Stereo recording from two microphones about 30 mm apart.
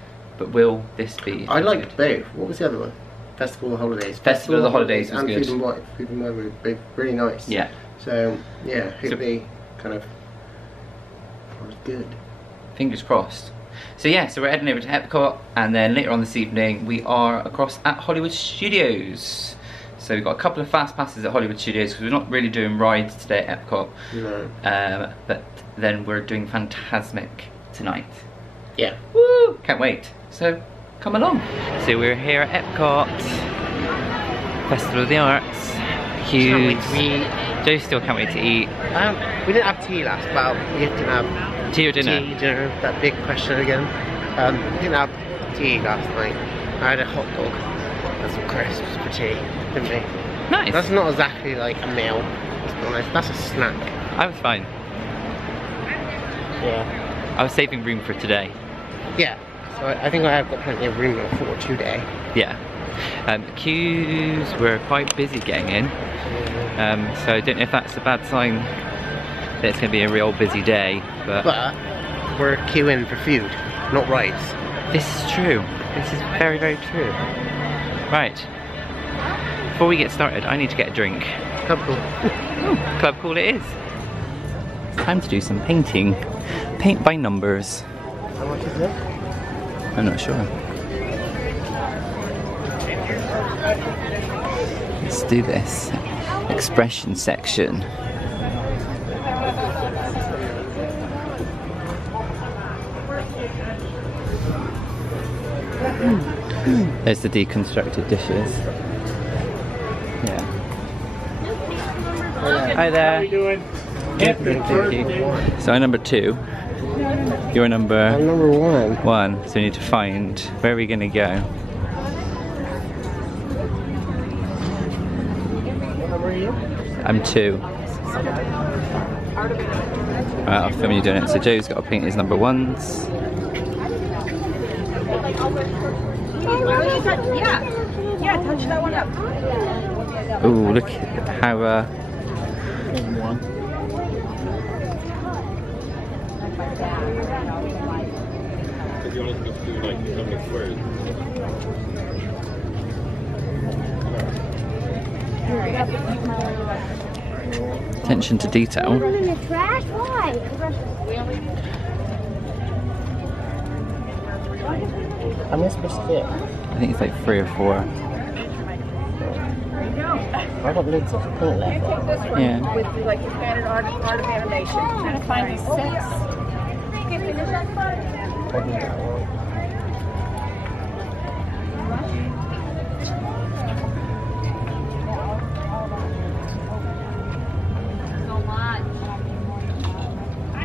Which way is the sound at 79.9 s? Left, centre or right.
Centre.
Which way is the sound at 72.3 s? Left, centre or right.
Left.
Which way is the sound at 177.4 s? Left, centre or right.
Left.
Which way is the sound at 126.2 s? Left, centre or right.
Right.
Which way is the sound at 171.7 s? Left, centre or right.
Right.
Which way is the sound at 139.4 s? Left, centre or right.
Right.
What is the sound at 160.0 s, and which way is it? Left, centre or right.
Speech, right.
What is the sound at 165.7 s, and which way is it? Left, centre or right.
Speech, right.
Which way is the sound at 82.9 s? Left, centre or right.
Centre.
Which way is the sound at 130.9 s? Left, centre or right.
Centre.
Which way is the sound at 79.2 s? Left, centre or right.
Centre.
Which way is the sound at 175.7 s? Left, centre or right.
Left.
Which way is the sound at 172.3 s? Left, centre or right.
Right.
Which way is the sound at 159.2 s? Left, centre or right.
Right.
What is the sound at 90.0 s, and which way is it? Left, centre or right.
A man's voice, left.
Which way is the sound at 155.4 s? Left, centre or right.
Right.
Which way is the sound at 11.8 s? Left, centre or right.
Centre.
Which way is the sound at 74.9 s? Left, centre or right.
Centre.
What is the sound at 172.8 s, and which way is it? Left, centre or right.
Speech, right.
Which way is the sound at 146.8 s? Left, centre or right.
Left.